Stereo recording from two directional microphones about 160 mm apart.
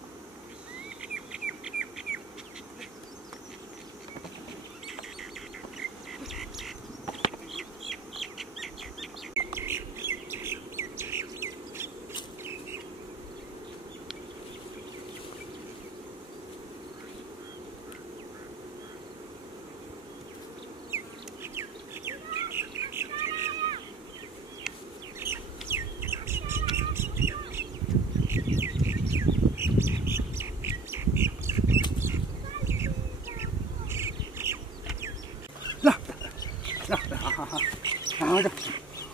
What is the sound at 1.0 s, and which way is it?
Bird, 5° right (ahead or behind).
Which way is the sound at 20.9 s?
15° right (ahead or behind).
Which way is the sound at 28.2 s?
15° right (ahead or behind).